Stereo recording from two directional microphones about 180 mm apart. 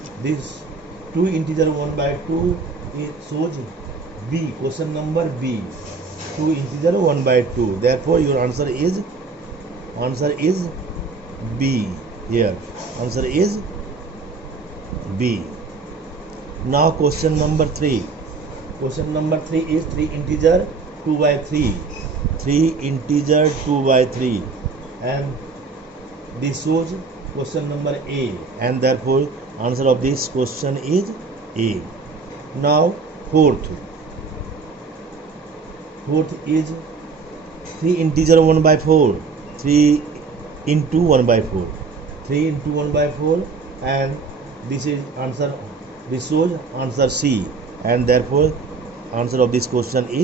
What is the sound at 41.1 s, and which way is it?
A man's voice, 55° right (ahead or behind).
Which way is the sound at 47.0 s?
70° right (ahead or behind).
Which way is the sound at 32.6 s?
65° right (ahead or behind).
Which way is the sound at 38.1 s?
60° right (ahead or behind).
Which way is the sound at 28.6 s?
65° right (ahead or behind).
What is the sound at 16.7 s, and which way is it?
Speech, 60° right (ahead or behind).